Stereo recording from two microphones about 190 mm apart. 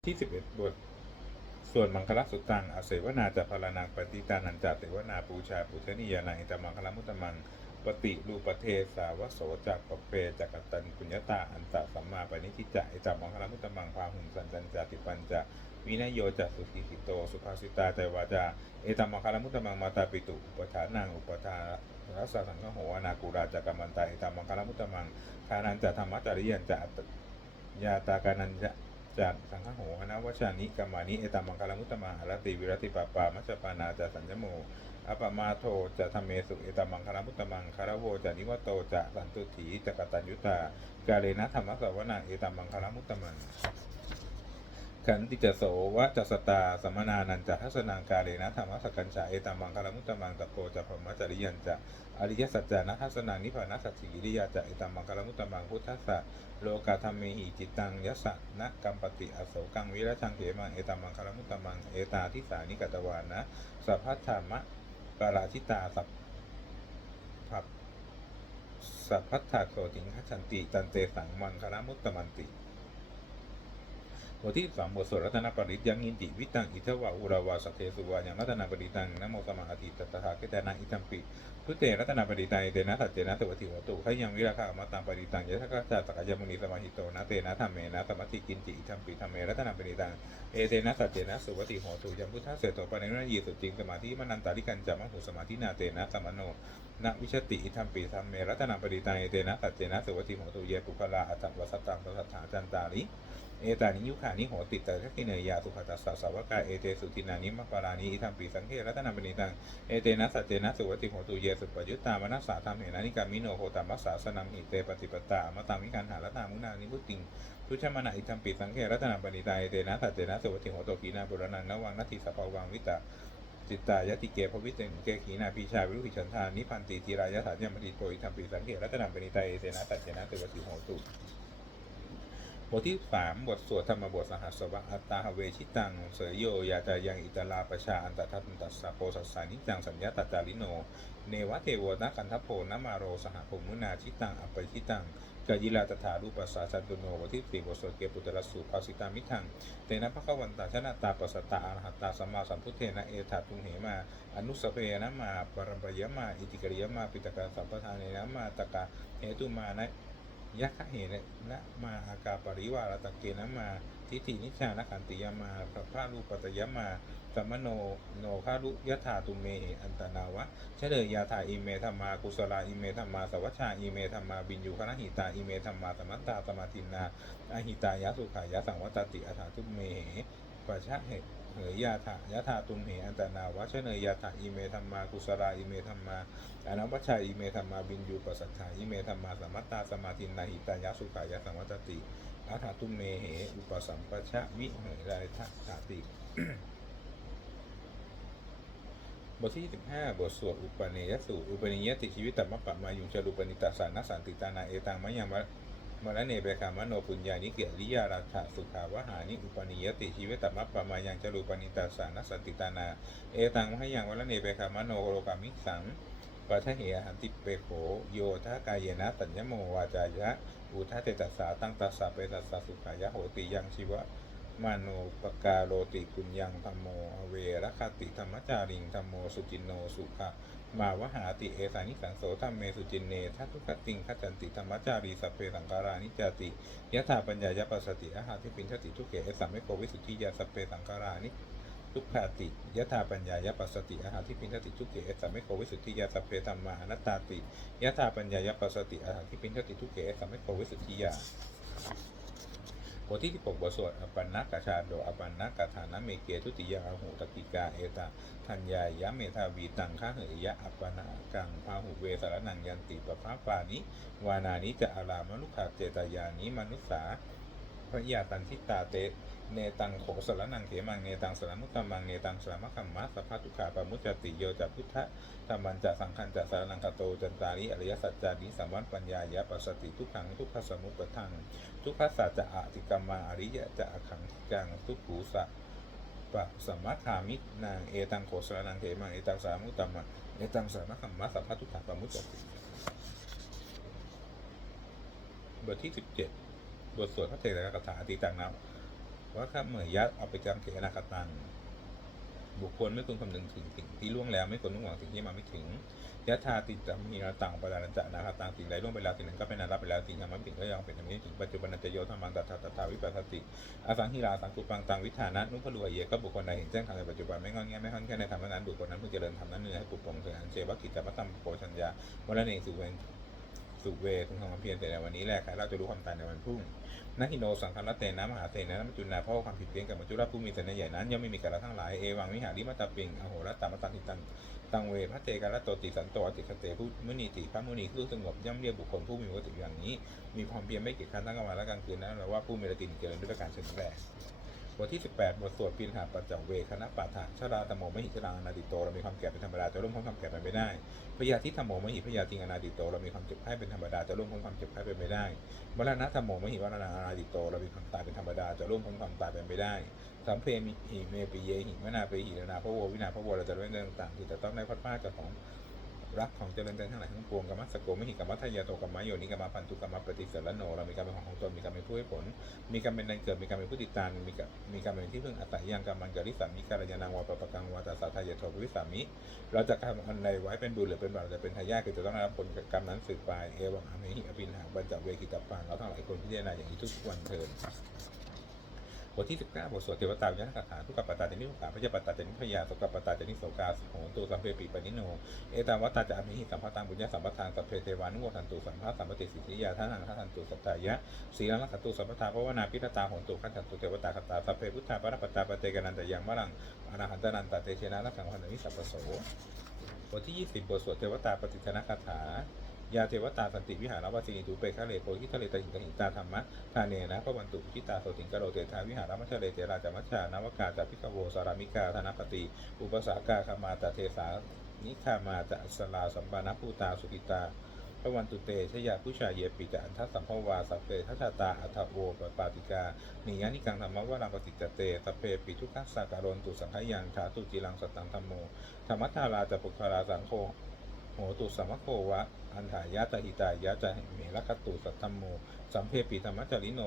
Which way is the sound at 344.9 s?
10° left (ahead or behind).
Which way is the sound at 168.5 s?
10° left (ahead or behind).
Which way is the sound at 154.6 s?
10° left (ahead or behind).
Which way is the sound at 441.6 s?
Centre (ahead or behind).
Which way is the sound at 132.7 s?
10° left (ahead or behind).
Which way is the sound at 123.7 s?
10° left (ahead or behind).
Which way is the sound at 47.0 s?
10° left (ahead or behind).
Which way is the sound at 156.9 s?
5° left (ahead or behind).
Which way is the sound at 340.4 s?
10° left (ahead or behind).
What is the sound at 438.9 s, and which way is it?
Speech, 10° left (ahead or behind).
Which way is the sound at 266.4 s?
10° left (ahead or behind).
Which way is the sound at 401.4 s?
10° left (ahead or behind).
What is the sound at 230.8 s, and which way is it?
Speech, 10° left (ahead or behind).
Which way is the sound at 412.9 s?
10° left (ahead or behind).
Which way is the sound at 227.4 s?
10° left (ahead or behind).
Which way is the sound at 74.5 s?
10° left (ahead or behind).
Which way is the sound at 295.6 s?
10° left (ahead or behind).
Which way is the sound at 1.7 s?
10° left (ahead or behind).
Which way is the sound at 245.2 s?
10° left (ahead or behind).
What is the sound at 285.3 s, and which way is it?
Speech, 5° left (ahead or behind).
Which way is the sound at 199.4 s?
10° left (ahead or behind).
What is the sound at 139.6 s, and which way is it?
Speech, 10° left (ahead or behind).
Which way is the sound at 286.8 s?
10° left (ahead or behind).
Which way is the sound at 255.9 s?
10° left (ahead or behind).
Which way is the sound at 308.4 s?
10° left (ahead or behind).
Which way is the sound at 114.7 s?
10° left (ahead or behind).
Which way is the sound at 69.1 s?
10° left (ahead or behind).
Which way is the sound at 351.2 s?
10° left (ahead or behind).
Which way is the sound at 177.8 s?
10° left (ahead or behind).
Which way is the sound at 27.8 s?
10° left (ahead or behind).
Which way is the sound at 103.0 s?
10° left (ahead or behind).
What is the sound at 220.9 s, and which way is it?
Speech, 10° left (ahead or behind).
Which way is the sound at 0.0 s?
10° left (ahead or behind).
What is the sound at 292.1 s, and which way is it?
Speech, 15° right (ahead or behind).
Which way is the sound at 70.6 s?
10° left (ahead or behind).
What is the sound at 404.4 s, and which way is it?
Speech, 5° left (ahead or behind).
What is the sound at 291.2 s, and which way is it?
Speech, 10° left (ahead or behind).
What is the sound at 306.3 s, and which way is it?
Speech, 10° left (ahead or behind).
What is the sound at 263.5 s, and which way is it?
Speech, 10° left (ahead or behind).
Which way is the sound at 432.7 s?
5° left (ahead or behind).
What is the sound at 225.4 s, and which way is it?
Speech, 5° left (ahead or behind).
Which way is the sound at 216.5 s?
10° left (ahead or behind).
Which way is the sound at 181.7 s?
10° left (ahead or behind).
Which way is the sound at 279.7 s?
5° left (ahead or behind).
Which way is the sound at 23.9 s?
10° left (ahead or behind).